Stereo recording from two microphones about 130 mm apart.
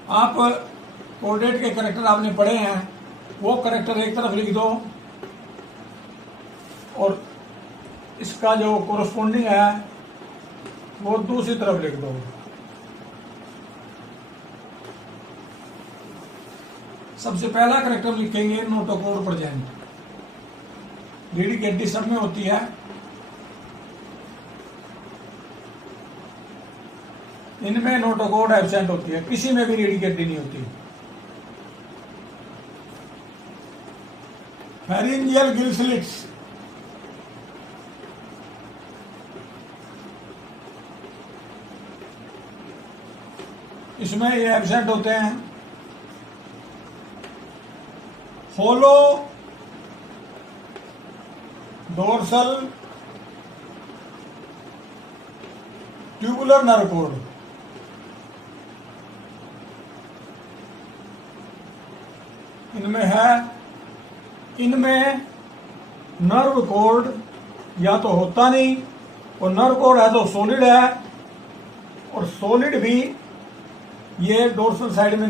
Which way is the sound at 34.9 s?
Centre (ahead or behind).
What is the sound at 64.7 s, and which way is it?
A man's voice, 25° right (ahead or behind).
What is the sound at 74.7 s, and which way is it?
A man's voice, 25° right (ahead or behind).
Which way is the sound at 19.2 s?
Centre (ahead or behind).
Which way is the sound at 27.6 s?
25° right (ahead or behind).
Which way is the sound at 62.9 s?
30° right (ahead or behind).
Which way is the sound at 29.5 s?
Centre (ahead or behind).